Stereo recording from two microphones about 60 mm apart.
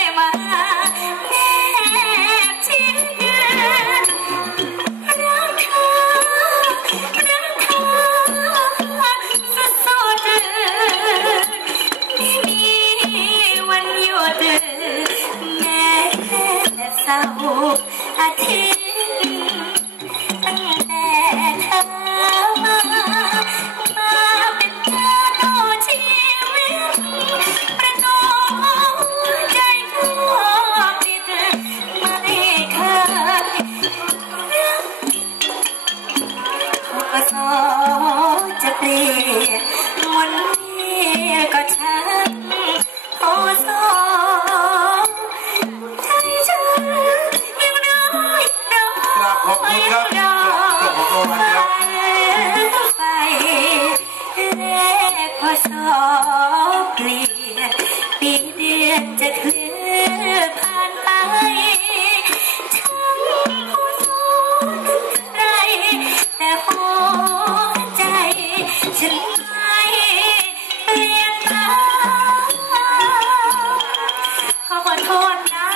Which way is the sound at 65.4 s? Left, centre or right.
Right.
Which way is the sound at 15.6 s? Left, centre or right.
Right.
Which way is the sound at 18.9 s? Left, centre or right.
Right.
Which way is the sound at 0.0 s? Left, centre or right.
Right.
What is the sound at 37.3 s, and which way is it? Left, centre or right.
Music, right.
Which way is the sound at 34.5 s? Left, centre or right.
Right.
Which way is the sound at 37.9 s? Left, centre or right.
Right.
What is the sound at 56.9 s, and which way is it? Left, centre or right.
Music, right.